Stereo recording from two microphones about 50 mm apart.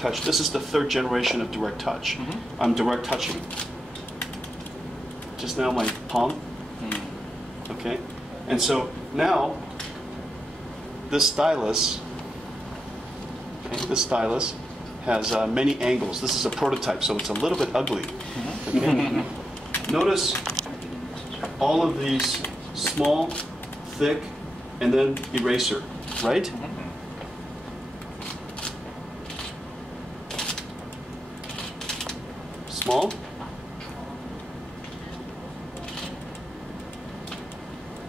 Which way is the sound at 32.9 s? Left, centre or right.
Centre.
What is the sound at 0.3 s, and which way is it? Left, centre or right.
Speech, centre.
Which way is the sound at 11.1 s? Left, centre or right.
Centre.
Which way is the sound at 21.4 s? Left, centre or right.
Centre.